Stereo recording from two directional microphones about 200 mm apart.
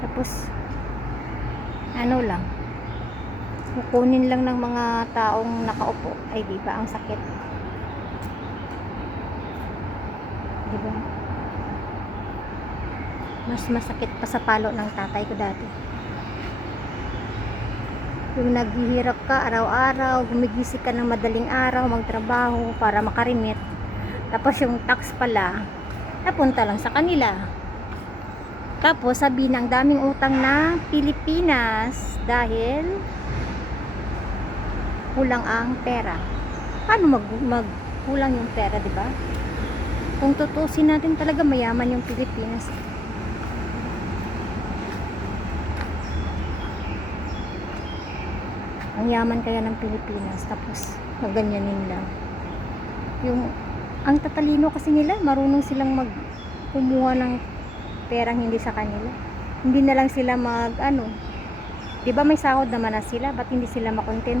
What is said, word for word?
Tapos ano lang, kukunin lang ng mga taong nakaupo. Ay di ba ang sakit, di ba? Mas masakit pa sa palo ng tatay ko dati. Yung naghihirap ka araw-araw, gumigising ka ng madaling araw, magtrabaho para makarimit, tapos yung tax pala napunta lang sa kanila. Tapos sabi ng daming utang na Pilipinas dahil kulang ang pera. Paano mag, mag kulang yung pera, di ba? Kung tutusin natin, talaga mayaman yung Pilipinas. Ang yaman kaya ng Pilipinas, tapos maganyanin lang. Yung ang tatalino kasi nila, marunong silang mag kumuha ng perang hindi sa kanila. Hindi na lang sila mag ano, 'di ba may sahod naman na sila, ba't hindi sila makontento?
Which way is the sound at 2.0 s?
5° left (ahead or behind).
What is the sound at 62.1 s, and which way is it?
A woman's voice, 10° left (ahead or behind).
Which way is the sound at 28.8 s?
25° left (ahead or behind).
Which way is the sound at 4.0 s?
10° left (ahead or behind).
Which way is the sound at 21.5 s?
10° left (ahead or behind).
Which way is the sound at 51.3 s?
15° left (ahead or behind).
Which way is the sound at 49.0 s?
10° left (ahead or behind).